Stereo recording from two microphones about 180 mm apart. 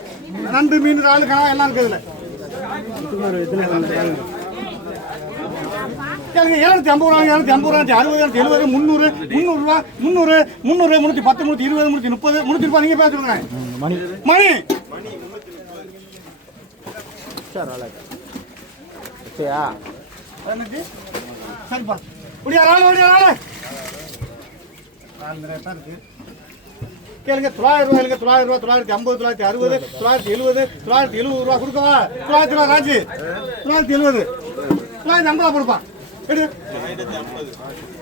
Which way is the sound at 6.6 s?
40° right (ahead or behind).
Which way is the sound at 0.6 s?
25° right (ahead or behind).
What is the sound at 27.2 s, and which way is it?
Speech, 40° right (ahead or behind).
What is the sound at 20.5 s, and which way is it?
Speech, 35° right (ahead or behind).